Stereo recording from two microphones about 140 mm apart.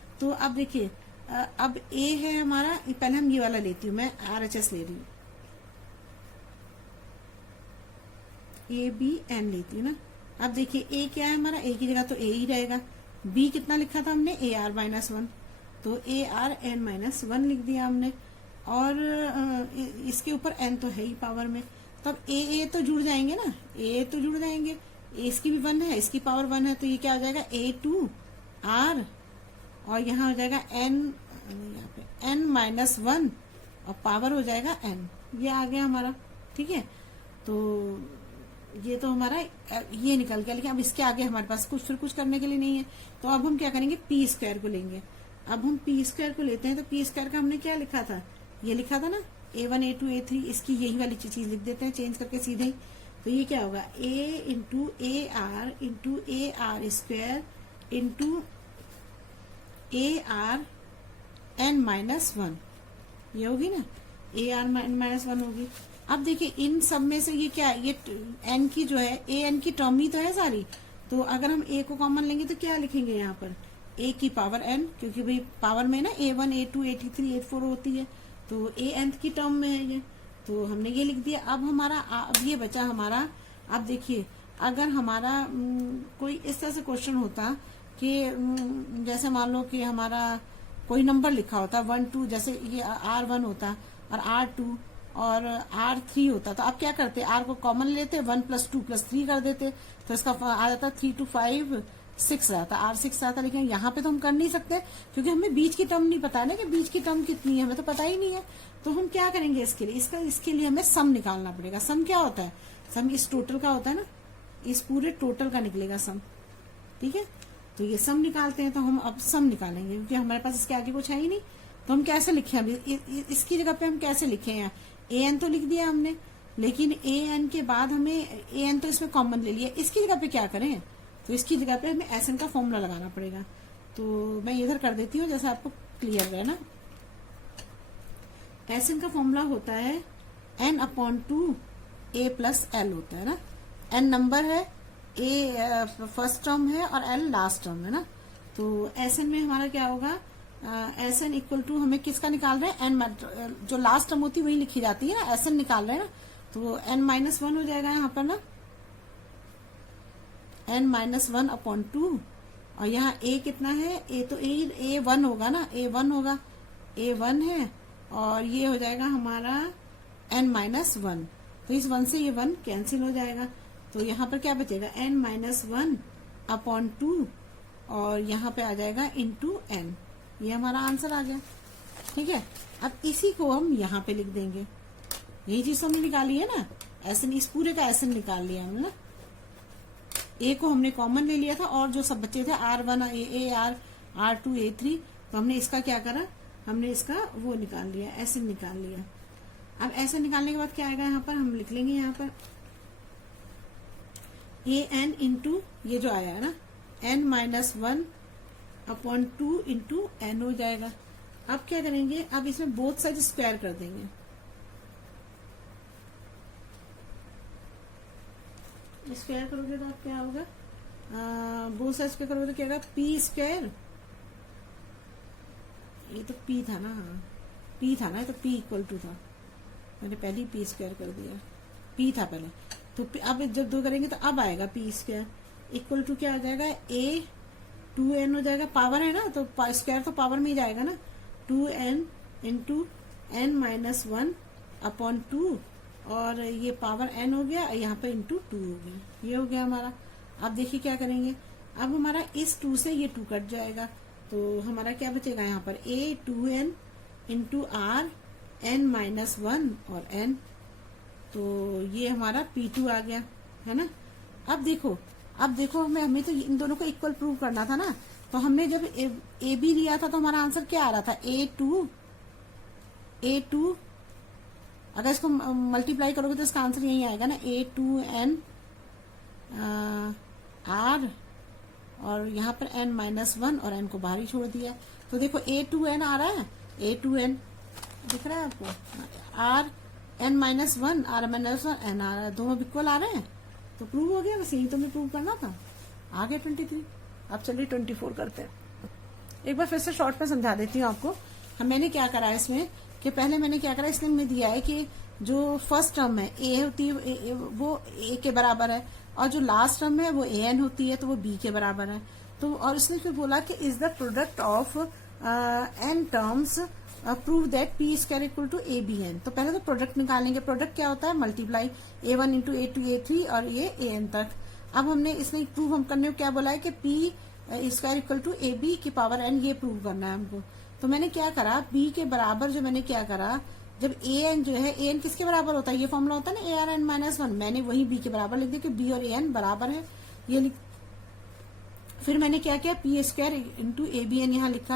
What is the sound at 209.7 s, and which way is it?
Speech, 50° left (ahead or behind).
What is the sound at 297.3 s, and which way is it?
Speech, 20° left (ahead or behind).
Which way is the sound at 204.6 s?
55° left (ahead or behind).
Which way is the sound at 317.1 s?
30° left (ahead or behind).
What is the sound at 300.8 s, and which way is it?
Speech, 20° left (ahead or behind).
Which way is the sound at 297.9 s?
15° right (ahead or behind).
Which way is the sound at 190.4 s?
50° left (ahead or behind).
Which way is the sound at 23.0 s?
50° left (ahead or behind).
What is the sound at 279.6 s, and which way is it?
Speech, 40° left (ahead or behind).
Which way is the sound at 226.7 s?
50° left (ahead or behind).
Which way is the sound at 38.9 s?
45° left (ahead or behind).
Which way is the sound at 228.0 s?
45° left (ahead or behind).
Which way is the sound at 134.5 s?
45° left (ahead or behind).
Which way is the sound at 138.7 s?
60° left (ahead or behind).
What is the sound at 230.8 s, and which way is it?
A woman's voice, 50° left (ahead or behind).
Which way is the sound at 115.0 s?
55° left (ahead or behind).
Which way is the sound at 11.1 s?
55° left (ahead or behind).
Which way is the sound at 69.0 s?
50° left (ahead or behind).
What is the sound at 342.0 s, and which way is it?
A woman's voice, 35° left (ahead or behind).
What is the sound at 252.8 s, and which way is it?
A woman's voice, 45° left (ahead or behind).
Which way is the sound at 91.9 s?
35° left (ahead or behind).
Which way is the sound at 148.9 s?
50° left (ahead or behind).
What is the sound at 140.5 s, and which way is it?
A woman's voice, 40° left (ahead or behind).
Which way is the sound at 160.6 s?
40° left (ahead or behind).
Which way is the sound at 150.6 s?
40° left (ahead or behind).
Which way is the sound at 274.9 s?
35° left (ahead or behind).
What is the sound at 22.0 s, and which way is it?
A woman's voice, 50° left (ahead or behind).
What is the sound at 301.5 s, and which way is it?
A woman's voice, 45° left (ahead or behind).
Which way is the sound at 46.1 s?
65° left (ahead or behind).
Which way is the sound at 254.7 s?
50° left (ahead or behind).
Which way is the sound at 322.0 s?
30° left (ahead or behind).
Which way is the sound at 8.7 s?
65° left (ahead or behind).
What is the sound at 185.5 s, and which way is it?
A woman's voice, 50° left (ahead or behind).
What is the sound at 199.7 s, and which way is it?
A woman's voice, 55° left (ahead or behind).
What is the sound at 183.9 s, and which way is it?
A woman's voice, 50° left (ahead or behind).